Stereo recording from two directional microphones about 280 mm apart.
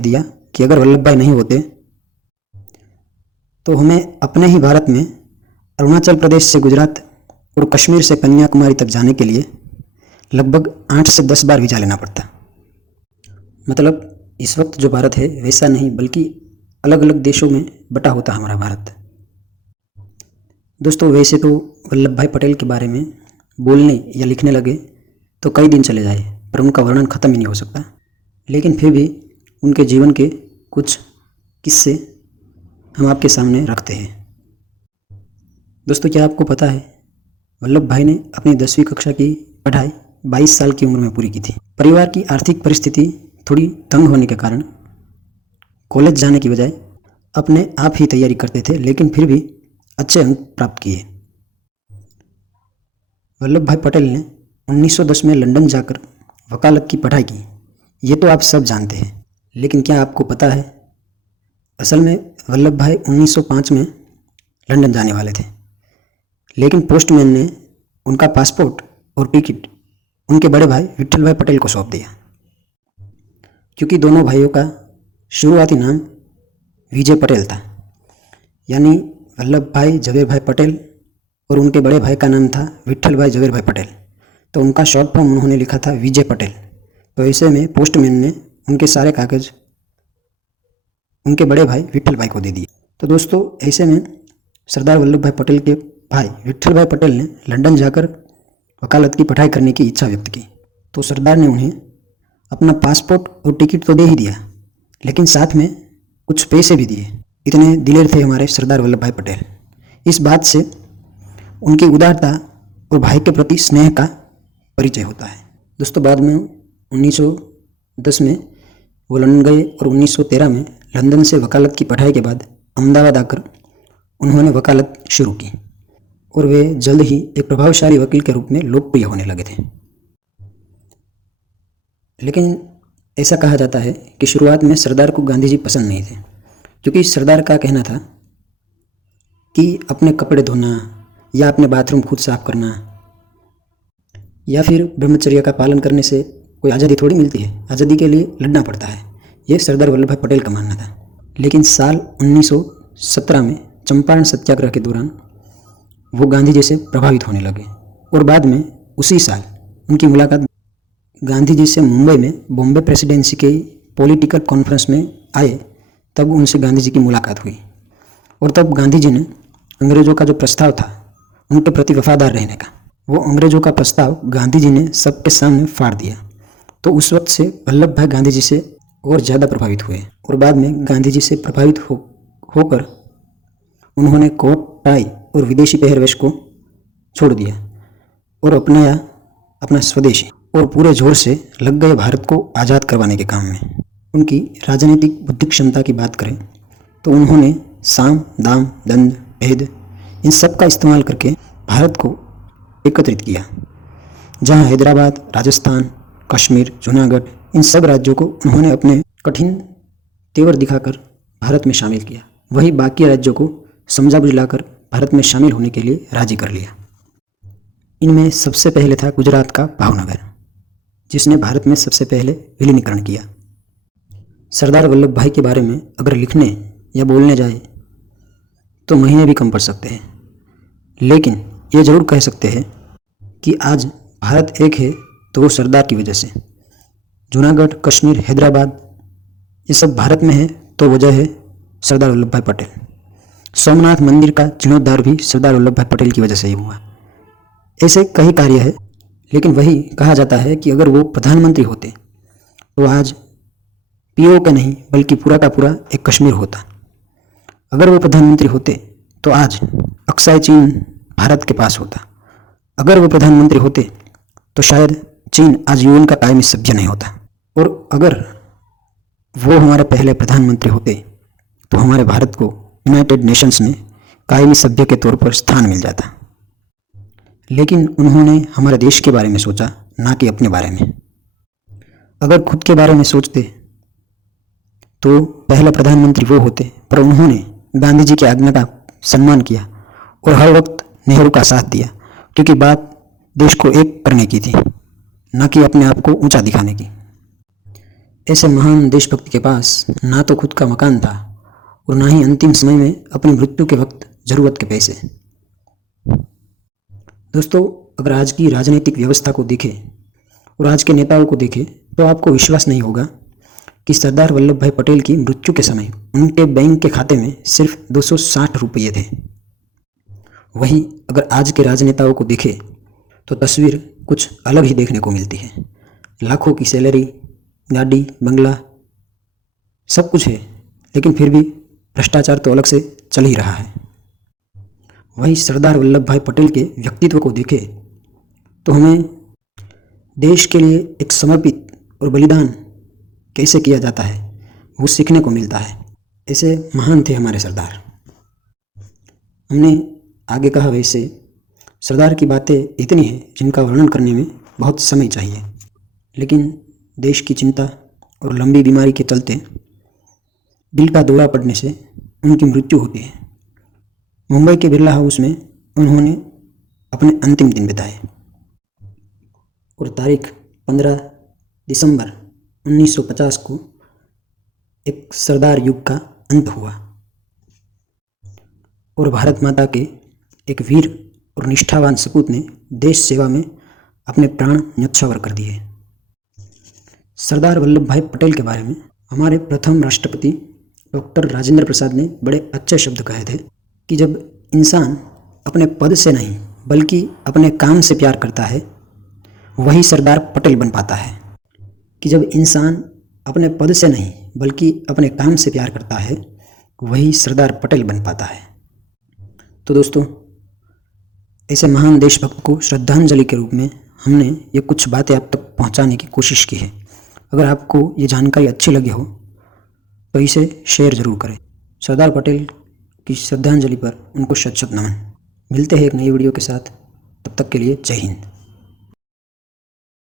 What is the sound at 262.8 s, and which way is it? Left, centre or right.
A man's voice, right.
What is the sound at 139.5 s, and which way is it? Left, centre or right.
Speech, right.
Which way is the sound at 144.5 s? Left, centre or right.
Right.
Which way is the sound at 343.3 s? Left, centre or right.
Right.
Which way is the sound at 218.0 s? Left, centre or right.
Right.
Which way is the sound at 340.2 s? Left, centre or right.
Right.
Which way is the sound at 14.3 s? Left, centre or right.
Right.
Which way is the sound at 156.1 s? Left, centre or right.
Right.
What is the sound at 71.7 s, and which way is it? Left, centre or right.
A man's voice, right.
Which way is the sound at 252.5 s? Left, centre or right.
Right.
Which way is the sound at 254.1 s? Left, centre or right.
Right.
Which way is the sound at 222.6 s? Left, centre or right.
Right.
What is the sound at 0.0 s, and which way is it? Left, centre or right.
Speech, right.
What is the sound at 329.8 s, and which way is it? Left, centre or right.
A man's voice, right.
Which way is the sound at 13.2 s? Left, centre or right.
Right.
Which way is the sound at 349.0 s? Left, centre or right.
Right.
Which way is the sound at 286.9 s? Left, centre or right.
Right.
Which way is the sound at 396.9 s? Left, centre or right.
Right.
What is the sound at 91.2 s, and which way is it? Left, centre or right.
A man's voice, right.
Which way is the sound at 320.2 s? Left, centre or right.
Right.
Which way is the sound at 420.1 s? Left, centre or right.
Right.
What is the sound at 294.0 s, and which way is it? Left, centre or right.
Speech, right.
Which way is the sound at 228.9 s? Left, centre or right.
Right.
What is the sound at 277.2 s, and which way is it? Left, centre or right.
A man's voice, right.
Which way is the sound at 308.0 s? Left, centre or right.
Right.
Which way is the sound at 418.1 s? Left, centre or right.
Right.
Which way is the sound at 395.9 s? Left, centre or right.
Right.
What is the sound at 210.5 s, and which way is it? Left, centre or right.
A man's voice, right.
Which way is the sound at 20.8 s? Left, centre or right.
Right.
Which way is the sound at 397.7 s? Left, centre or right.
Right.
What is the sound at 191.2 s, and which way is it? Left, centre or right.
A man's voice, right.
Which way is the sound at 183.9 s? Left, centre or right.
Right.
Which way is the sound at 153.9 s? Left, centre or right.
Right.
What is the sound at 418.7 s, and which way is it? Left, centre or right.
Speech, right.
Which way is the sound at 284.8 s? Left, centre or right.
Right.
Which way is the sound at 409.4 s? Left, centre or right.
Right.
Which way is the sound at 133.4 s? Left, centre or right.
Right.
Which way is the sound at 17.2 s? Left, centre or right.
Right.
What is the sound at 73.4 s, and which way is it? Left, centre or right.
A man's voice, right.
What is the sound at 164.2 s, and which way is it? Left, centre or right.
A man's voice, right.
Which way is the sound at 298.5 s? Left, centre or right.
Right.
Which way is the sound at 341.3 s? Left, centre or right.
Right.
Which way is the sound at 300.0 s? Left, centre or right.
Right.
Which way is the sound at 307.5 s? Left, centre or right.
Right.